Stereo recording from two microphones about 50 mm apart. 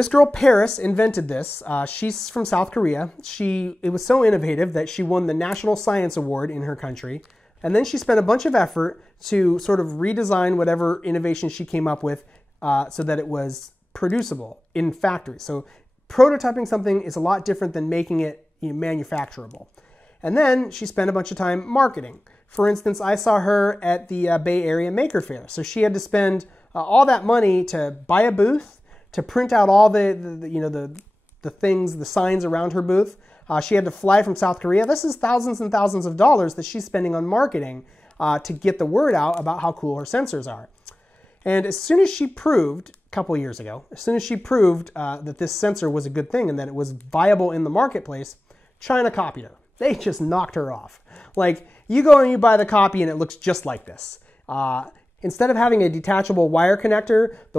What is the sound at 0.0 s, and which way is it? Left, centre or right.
Speech, centre.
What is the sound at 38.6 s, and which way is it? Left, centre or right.
Speech, centre.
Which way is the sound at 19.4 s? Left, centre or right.
Left.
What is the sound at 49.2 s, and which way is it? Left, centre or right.
Speech, left.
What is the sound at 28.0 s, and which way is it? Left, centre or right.
Speech, left.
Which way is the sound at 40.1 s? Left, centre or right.
Left.